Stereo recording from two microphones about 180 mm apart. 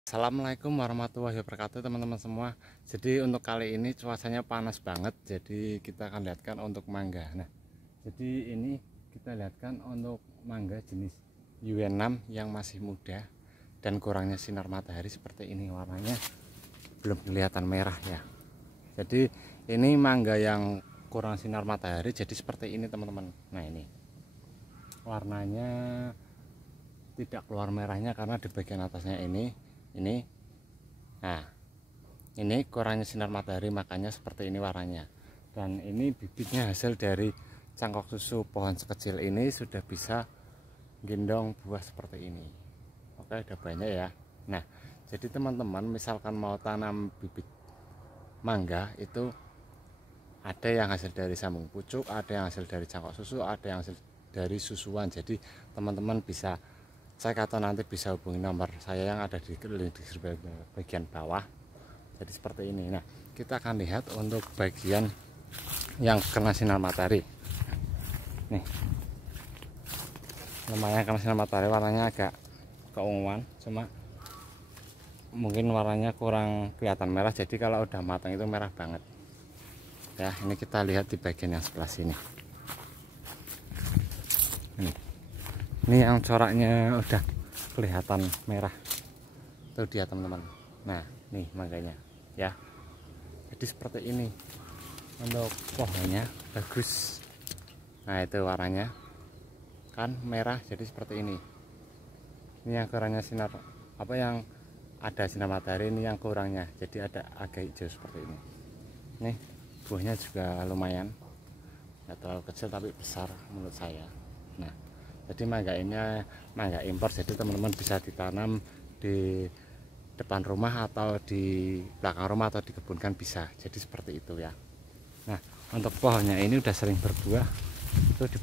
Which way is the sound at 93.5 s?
10° left (ahead or behind).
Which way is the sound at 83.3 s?
15° right (ahead or behind).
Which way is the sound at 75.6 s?
Centre (ahead or behind).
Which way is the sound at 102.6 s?
10° left (ahead or behind).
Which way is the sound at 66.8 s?
10° right (ahead or behind).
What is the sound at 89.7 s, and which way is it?
Speech, 20° left (ahead or behind).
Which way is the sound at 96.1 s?
10° left (ahead or behind).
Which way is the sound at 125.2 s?
Centre (ahead or behind).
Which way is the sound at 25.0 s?
Centre (ahead or behind).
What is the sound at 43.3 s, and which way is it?
Speech, 5° left (ahead or behind).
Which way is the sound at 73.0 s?
5° left (ahead or behind).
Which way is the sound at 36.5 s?
10° left (ahead or behind).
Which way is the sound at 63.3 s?
Centre (ahead or behind).